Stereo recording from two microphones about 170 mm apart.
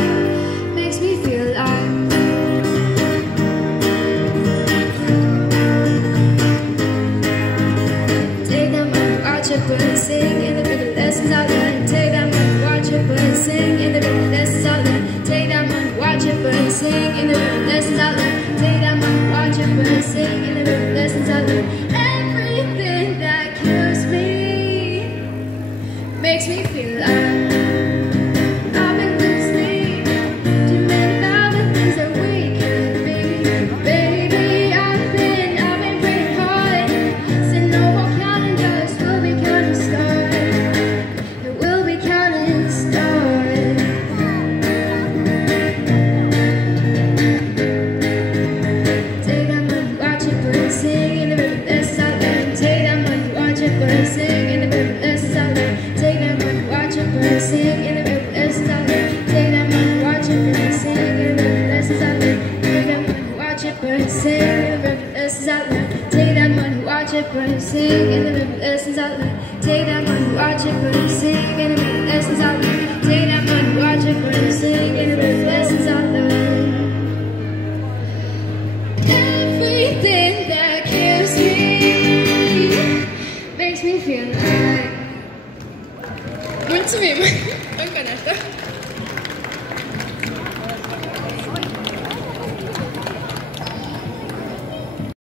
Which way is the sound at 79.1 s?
60° left (ahead or behind).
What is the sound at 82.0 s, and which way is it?
Music, 20° left (ahead or behind).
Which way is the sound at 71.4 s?
10° left (ahead or behind).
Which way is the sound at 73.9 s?
10° left (ahead or behind).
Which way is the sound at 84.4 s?
15° left (ahead or behind).